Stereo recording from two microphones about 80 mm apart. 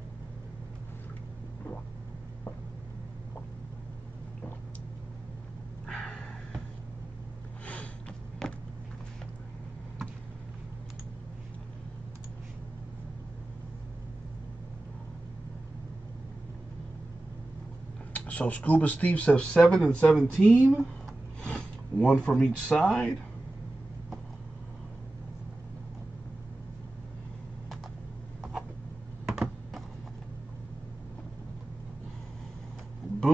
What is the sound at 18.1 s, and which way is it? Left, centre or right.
Speech, centre.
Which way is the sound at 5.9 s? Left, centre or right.
Centre.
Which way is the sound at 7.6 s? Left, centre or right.
Centre.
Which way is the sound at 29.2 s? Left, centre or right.
Centre.